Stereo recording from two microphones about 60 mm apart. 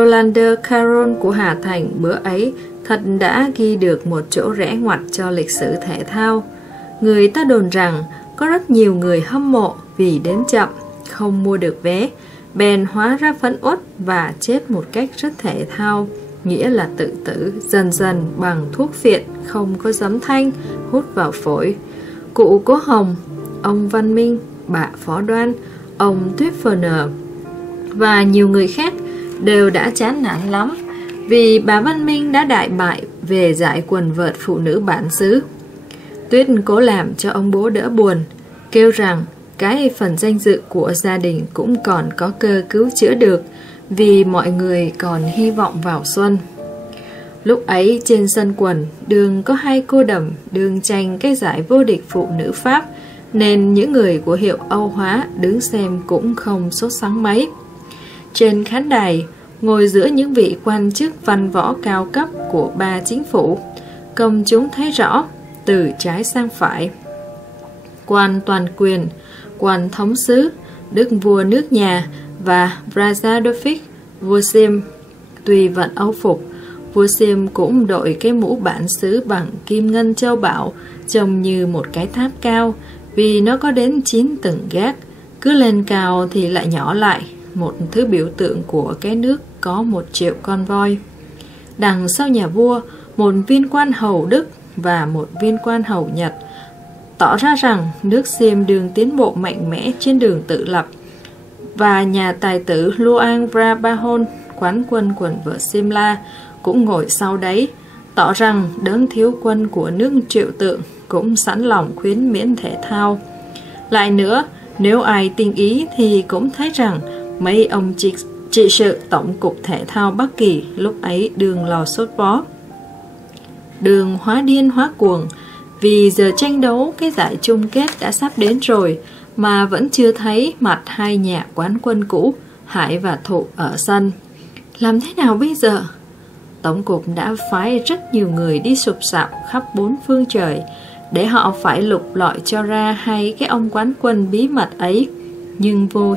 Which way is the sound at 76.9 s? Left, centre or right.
Centre.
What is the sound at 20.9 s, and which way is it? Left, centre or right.
A woman's voice, centre.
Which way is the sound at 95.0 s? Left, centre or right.
Centre.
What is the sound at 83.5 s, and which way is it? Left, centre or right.
A woman's voice, centre.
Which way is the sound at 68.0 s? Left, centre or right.
Centre.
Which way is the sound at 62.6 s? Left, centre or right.
Centre.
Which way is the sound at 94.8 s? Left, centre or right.
Centre.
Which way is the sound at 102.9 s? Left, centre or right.
Centre.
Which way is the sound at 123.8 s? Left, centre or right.
Centre.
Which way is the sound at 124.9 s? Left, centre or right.
Left.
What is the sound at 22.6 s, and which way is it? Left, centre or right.
A woman's voice, centre.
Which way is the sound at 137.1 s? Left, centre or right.
Centre.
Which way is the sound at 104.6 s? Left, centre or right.
Centre.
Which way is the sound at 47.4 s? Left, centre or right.
Centre.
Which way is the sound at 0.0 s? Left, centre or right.
Centre.